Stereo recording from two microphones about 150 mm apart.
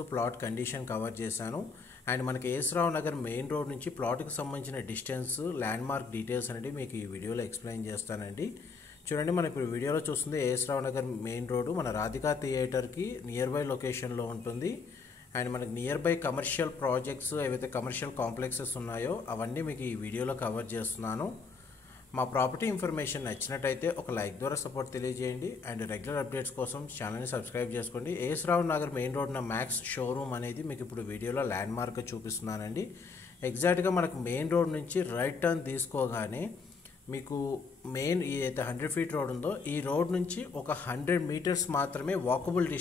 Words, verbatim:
Plot condition cover చేశాను. And మనకి ఏస్రావు Nagar main road నుంచి ప్లాట్కి సంబంధించిన డిస్టెన్స్, ల్యాండ్ మార్క్ డీటెయిల్స్ అనేవి మీకు ఈ వీడియోలో ఎక్స్ప్లెయిన్ చేస్తానండి. చూడండి, మనం ఇప్పుడు వీడియోలో చూస్తుంది ఏస్రావు నగర్ మెయిన్ రోడ్డు మన రాధికా థియేటర్కి నియర్ బై లొకేషన్లో ఉంటుంది. అండ్ మనకి నియర్ బై కమర్షియల్ ప్రాజెక్ట్స్ ఏవైతే కమర్షియల్ కాంప్లెక్సెస్ ఉన్నాయో అవన్నీ మీకు ఈ వీడియోలో కవర్ చేస్తున్నాను. మా ప్రాపర్టీ ఇన్ఫర్మేషన్ నచ్చినట్టయితే ఒక లైక్ ద్వారా సపోర్ట్ తెలియజేయండి. అండ్ రెగ్యులర్ అప్డేట్స్ కోసం ఛానల్ని సబ్స్క్రైబ్ చేసుకోండి. ఏస్రావు నగర్ మెయిన్ రోడ్న మ్యాక్స్ షోరూమ్ అనేది మీకు ఇప్పుడు వీడియోలో ల్యాండ్ మార్క్ చూపిస్తున్నానండి. ఎగ్జాక్ట్గా మనకు మెయిన్ రోడ్ నుంచి రైట్ టర్న్ తీసుకోగానే మీకు మెయిన్ ఏదైతే హండ్రెడ్ ఫీట్ రోడ్ ఉందో ఈ రోడ్ నుంచి ఒక హండ్రెడ్ మీటర్స్ మాత్రమే వాకబుల్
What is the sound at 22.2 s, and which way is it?
Speech, 15° left (ahead or behind).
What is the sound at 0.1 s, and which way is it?
Speech, 15° left (ahead or behind).